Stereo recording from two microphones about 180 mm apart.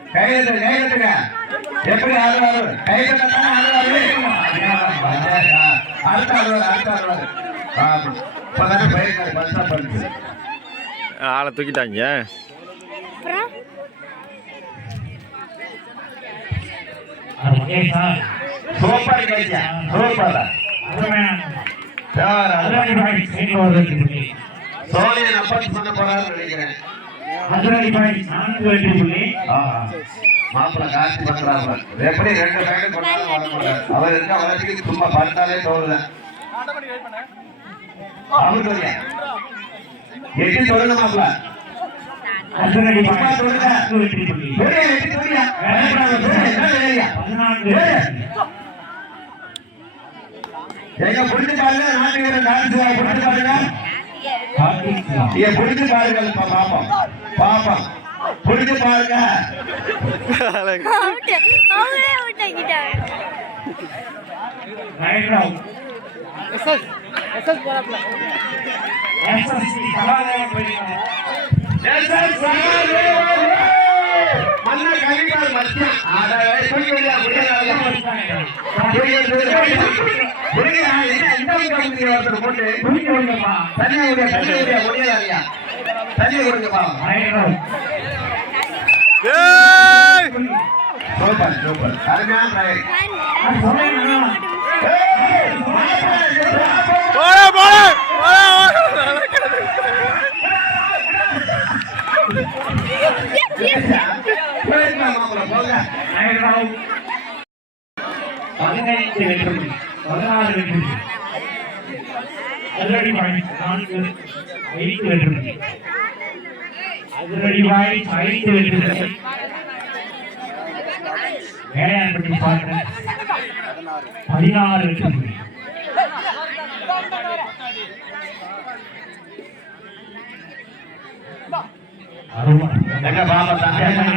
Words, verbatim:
கைது கைதுங்க எப்படி ஆடுவாரு கைது ஆடுவாரு அடுத்த ஆடுவார் அடுத்த ஆடுவார் இப்பதான் பயிர் பல்சா பண்ணுது ஆளை தூக்கிட்டாங்க சூப்பர் கையா சூப்பர் சோழியை அப்படி பண்ண போறாரு நினைக்கிறேன் மாப்பிள்ள காட்சி பண்றாங்க எப்படி ரெண்டு பேரும் அவர் இருக்க வளர்ச்சிக்கு சும்மா பார்த்தாலே தோணுது அவரு எட்டு சொல்லுங்க மாப்பிள்ள எங்க புரிஞ்சு பாருங்க நாட்டு வீரர் காட்சி புரிஞ்சு பாருங்க புரிஞ்சு பாருங்க பாப்போம் பாப்போம் புரிஞ்சு பாருங்க பதினைந்து வெற்றி பதினாறு வெற்றி அதிரடி பாயிண்ட் நான்கு ஐந்து வெற்றி அதிரடி பாயிண்ட் ஐந்து வெற்றி வேலையாண்பட்டி பார்க்க பதினாறு வெற்றி அருமா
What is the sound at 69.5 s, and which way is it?
A man's voice, 50° left (ahead or behind).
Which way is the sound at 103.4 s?
45° left (ahead or behind).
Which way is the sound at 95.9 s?
90° left.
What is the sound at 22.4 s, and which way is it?
A man's voice, 35° left (ahead or behind).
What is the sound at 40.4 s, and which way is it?
A man's voice, 75° left (ahead or behind).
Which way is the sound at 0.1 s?
70° left (ahead or behind).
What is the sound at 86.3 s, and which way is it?
A man's voice, 75° left (ahead or behind).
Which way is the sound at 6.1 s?
80° left.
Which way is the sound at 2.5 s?
90° left.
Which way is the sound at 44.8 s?
90° left.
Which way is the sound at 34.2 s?
90° left.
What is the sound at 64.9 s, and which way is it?
A man's voice, 80° left.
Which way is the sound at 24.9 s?
50° left (ahead or behind).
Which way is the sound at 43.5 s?
80° left.